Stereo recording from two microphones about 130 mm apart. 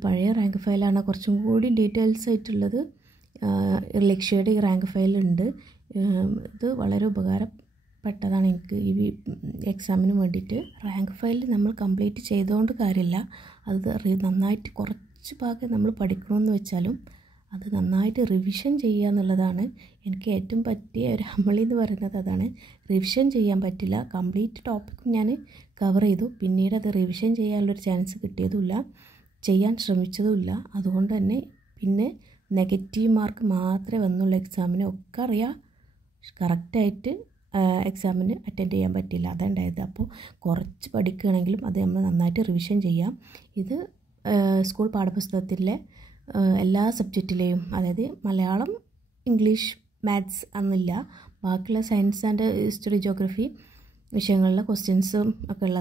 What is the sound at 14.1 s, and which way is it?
Speech, 25° right (ahead or behind).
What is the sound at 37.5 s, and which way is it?
Speech, 40° right (ahead or behind).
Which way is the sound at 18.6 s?
35° right (ahead or behind).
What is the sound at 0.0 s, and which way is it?
Speech, 30° right (ahead or behind).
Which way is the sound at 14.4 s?
40° right (ahead or behind).